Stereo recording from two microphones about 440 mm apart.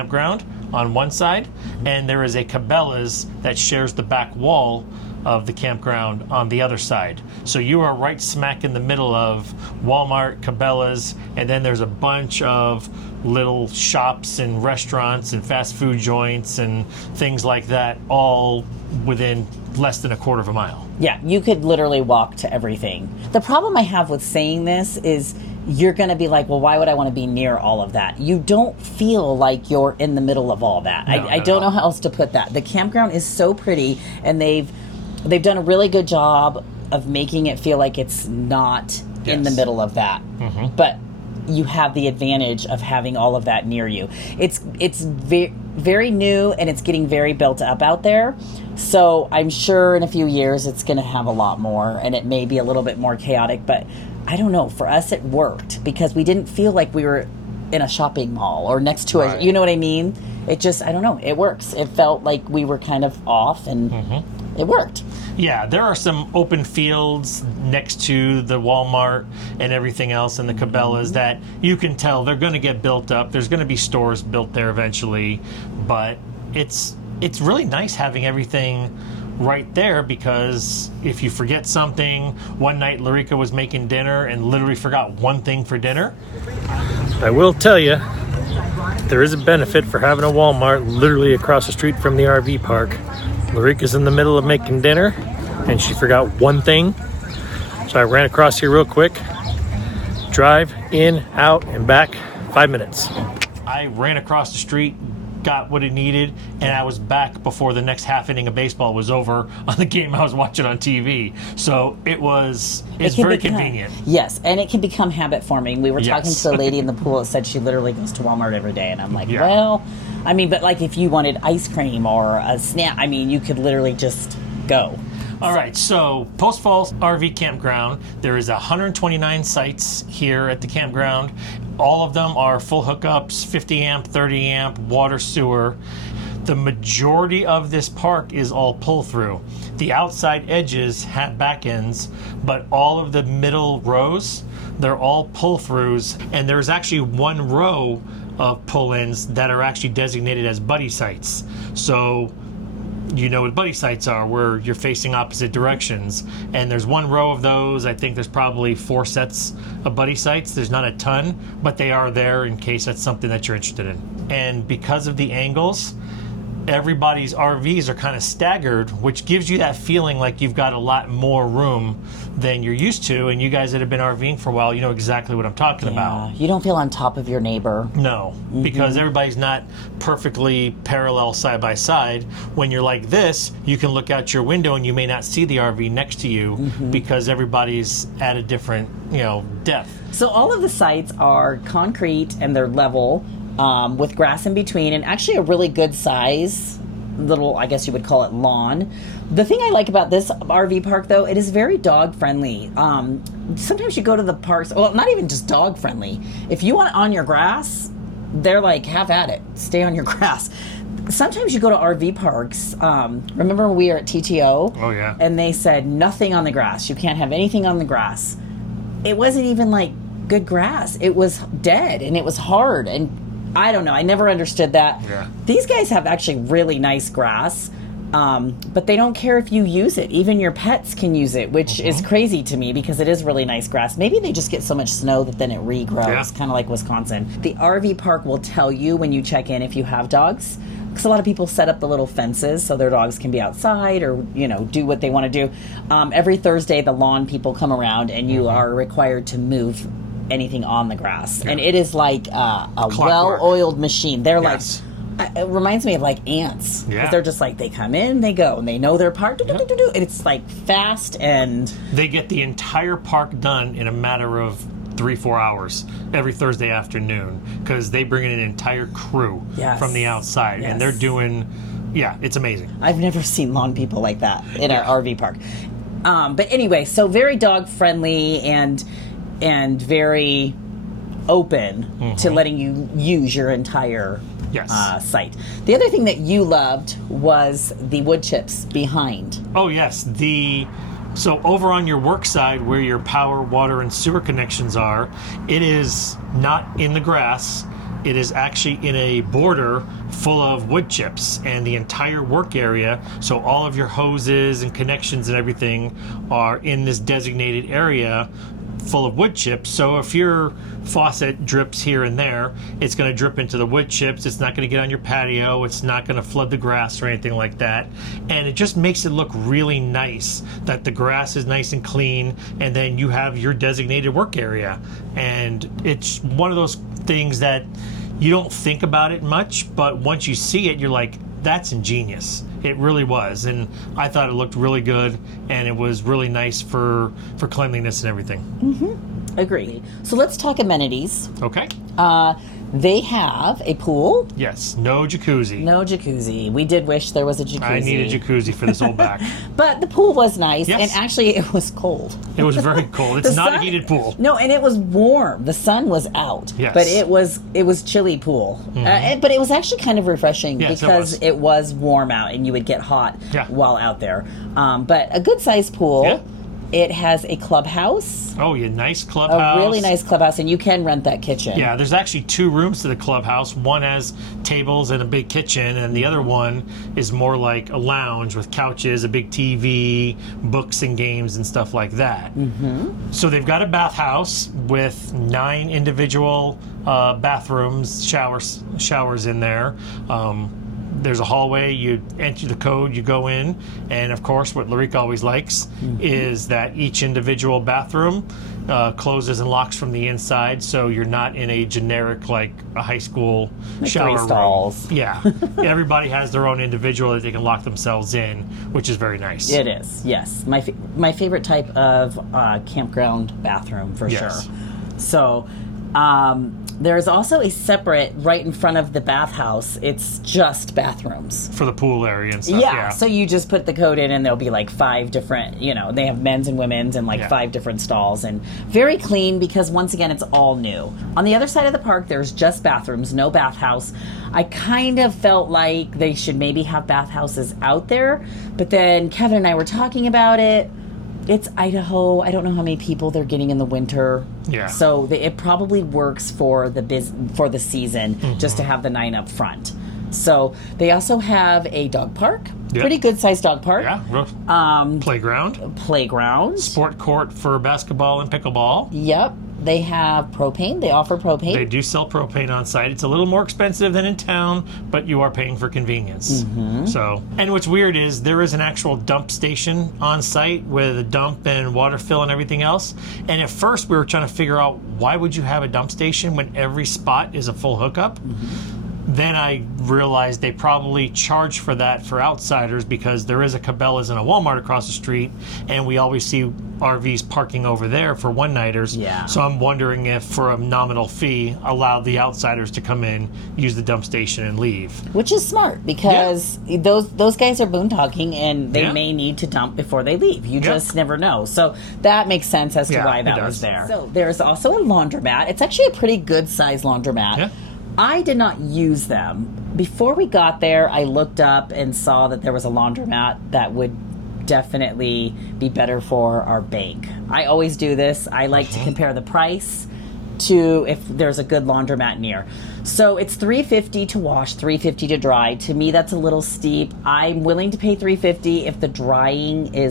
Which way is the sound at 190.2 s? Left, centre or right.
Left.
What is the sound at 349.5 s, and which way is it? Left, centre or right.
Speech, left.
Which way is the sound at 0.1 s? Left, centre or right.
Right.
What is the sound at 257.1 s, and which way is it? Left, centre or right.
Speech, left.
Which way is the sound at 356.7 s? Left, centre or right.
Left.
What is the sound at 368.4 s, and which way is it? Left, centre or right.
Speech, right.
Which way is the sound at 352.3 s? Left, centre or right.
Right.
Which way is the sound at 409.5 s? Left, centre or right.
Left.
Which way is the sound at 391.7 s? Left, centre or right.
Right.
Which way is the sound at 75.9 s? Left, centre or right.
Right.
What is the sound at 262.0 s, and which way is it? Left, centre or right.
Speech, right.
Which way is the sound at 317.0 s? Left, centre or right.
Right.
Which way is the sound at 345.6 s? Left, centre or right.
Left.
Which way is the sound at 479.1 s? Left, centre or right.
Right.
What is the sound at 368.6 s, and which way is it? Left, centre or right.
Speech, right.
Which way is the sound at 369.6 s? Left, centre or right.
Centre.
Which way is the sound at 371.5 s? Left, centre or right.
Right.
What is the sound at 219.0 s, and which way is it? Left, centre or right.
A woman's voice, left.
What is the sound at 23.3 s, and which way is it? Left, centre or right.
Speech, centre.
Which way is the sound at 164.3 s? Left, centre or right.
Right.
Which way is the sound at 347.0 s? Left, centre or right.
Centre.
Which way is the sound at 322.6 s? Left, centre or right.
Right.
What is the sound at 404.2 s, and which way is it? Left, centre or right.
Speech, left.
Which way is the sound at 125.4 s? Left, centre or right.
Right.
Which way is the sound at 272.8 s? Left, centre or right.
Centre.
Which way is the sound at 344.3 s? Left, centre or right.
Right.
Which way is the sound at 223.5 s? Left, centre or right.
Left.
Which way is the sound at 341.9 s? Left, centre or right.
Centre.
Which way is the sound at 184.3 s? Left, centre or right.
Right.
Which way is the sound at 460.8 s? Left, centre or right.
Centre.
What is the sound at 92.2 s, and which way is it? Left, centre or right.
Speech, centre.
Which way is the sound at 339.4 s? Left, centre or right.
Left.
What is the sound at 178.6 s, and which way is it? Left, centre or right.
Speech, right.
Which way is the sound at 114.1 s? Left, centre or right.
Centre.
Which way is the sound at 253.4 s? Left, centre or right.
Centre.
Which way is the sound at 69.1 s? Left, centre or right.
Right.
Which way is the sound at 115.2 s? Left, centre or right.
Centre.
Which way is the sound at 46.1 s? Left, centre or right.
Centre.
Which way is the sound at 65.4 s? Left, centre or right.
Right.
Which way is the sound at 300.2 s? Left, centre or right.
Right.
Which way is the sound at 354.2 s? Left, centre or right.
Left.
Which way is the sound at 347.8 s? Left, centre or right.
Right.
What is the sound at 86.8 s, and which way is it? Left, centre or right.
Speech, centre.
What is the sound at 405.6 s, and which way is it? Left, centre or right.
Speech, right.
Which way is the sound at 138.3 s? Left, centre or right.
Right.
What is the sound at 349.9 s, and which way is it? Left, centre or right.
A woman's voice, centre.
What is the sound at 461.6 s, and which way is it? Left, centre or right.
Speech, right.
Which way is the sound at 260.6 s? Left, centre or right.
Centre.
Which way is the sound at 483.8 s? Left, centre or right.
Right.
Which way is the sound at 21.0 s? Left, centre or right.
Centre.